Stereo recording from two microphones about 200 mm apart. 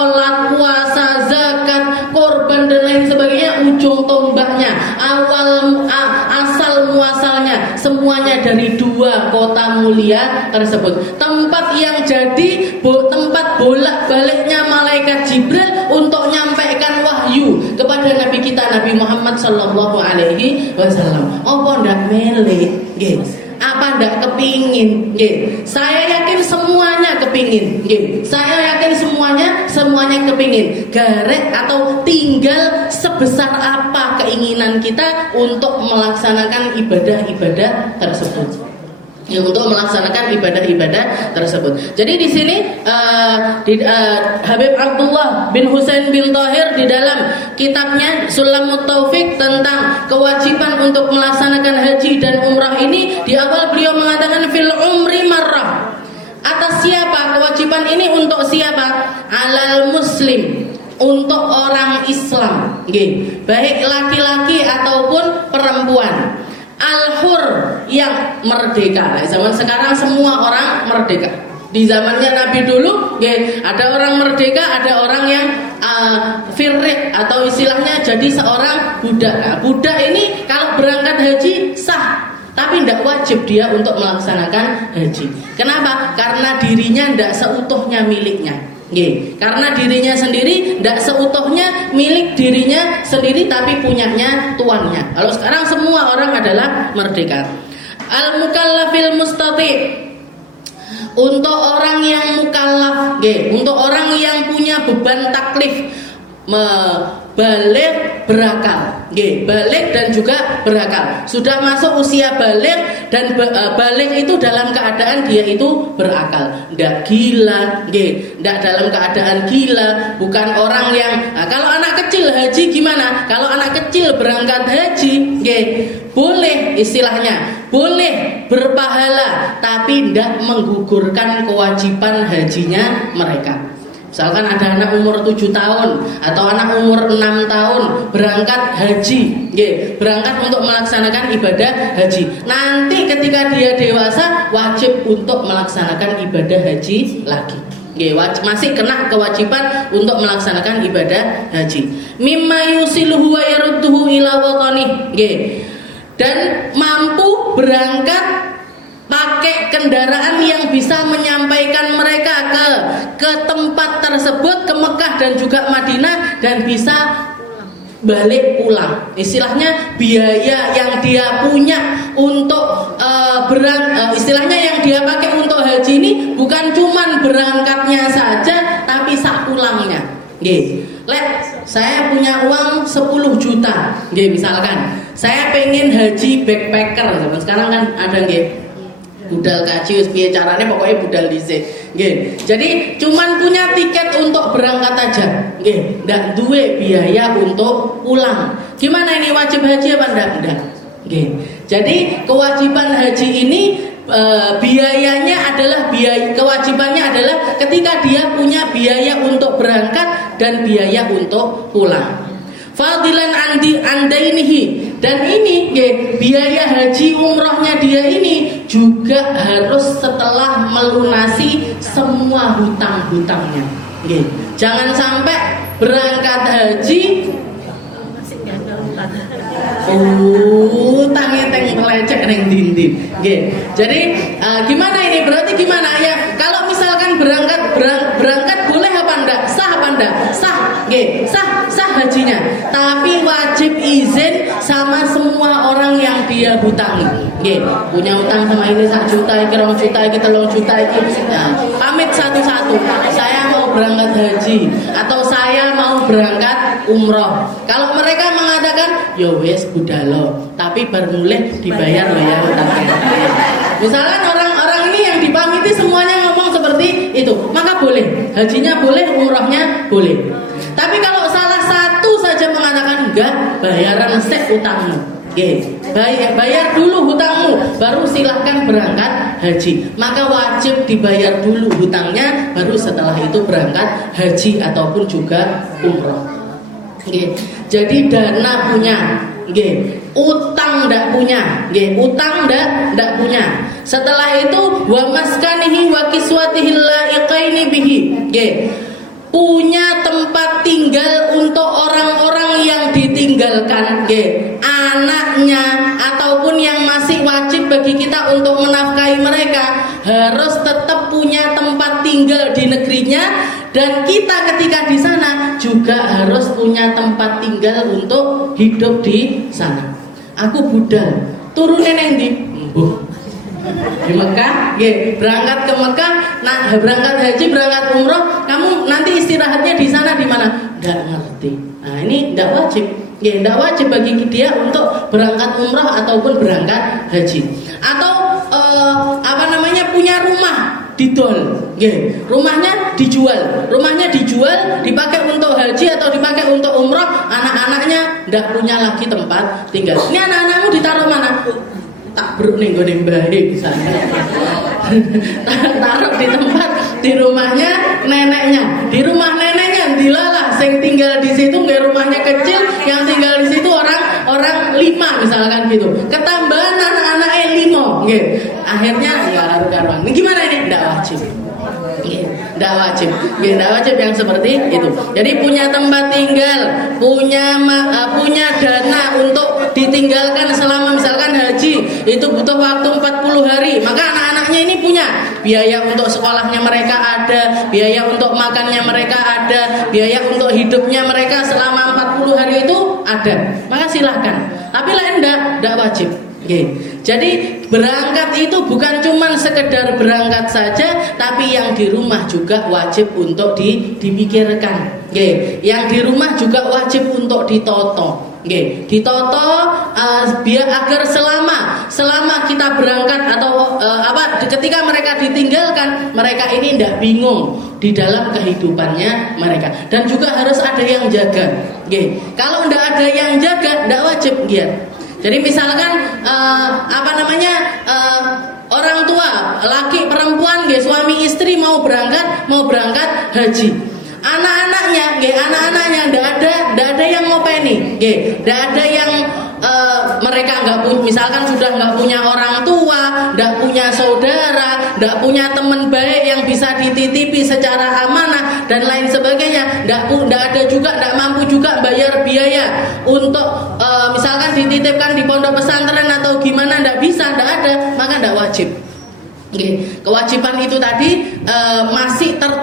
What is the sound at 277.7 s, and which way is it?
A woman's voice, 40° right (ahead or behind).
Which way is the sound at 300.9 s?
40° right (ahead or behind).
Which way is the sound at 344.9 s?
40° right (ahead or behind).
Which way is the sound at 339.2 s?
45° right (ahead or behind).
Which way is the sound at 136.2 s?
40° right (ahead or behind).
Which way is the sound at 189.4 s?
40° right (ahead or behind).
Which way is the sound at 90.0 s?
40° right (ahead or behind).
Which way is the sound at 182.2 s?
40° right (ahead or behind).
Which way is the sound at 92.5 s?
40° right (ahead or behind).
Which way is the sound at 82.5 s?
40° right (ahead or behind).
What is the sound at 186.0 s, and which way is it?
A woman's voice, 40° right (ahead or behind).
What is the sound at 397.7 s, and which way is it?
A woman's voice, 40° right (ahead or behind).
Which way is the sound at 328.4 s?
40° right (ahead or behind).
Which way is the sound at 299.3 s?
40° right (ahead or behind).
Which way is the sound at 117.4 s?
40° right (ahead or behind).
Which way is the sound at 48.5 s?
40° right (ahead or behind).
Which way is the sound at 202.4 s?
40° right (ahead or behind).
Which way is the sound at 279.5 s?
40° right (ahead or behind).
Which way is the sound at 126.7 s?
40° right (ahead or behind).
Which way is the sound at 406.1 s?
40° right (ahead or behind).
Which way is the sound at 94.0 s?
40° right (ahead or behind).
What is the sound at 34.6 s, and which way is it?
A woman's voice, 40° right (ahead or behind).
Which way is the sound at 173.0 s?
40° right (ahead or behind).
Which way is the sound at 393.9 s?
40° right (ahead or behind).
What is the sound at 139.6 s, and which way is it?
A woman's voice, 40° right (ahead or behind).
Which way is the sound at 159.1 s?
40° right (ahead or behind).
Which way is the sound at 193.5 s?
40° right (ahead or behind).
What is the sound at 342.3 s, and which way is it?
A woman's voice, 40° right (ahead or behind).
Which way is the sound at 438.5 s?
40° right (ahead or behind).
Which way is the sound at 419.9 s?
40° right (ahead or behind).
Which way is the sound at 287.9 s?
40° right (ahead or behind).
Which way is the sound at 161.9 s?
40° right (ahead or behind).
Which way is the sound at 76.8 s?
40° right (ahead or behind).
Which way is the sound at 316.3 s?
40° right (ahead or behind).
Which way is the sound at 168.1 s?
40° right (ahead or behind).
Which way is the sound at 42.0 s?
40° right (ahead or behind).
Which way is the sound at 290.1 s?
40° right (ahead or behind).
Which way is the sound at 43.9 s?
40° right (ahead or behind).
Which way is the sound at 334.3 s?
40° right (ahead or behind).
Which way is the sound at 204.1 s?
40° right (ahead or behind).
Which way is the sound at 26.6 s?
35° right (ahead or behind).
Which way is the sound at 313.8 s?
40° right (ahead or behind).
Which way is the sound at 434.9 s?
40° right (ahead or behind).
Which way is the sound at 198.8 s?
40° right (ahead or behind).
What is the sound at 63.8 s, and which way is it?
Speech, 40° right (ahead or behind).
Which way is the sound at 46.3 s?
40° right (ahead or behind).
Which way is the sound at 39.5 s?
40° right (ahead or behind).